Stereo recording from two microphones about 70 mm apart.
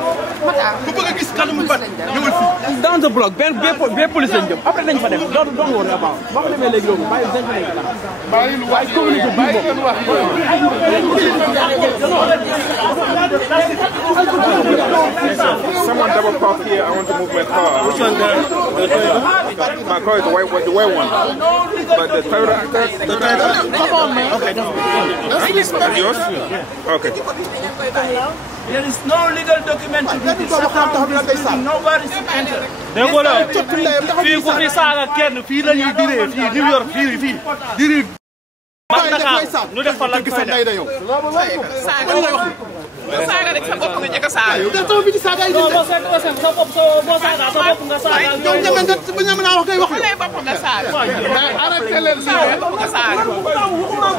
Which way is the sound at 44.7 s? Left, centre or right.
Centre.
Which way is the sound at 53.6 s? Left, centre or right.
Centre.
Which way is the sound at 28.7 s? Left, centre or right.
Centre.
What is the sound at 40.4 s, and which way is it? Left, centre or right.
Speech, right.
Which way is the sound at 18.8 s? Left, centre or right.
Right.